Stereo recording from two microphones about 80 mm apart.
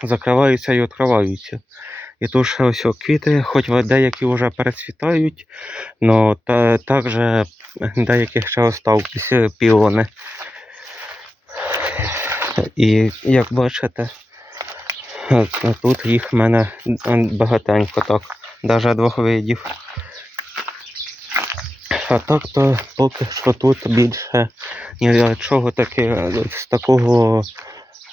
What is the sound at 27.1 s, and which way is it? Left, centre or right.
Speech, right.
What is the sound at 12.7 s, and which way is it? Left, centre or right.
Speech, centre.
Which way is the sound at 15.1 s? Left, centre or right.
Centre.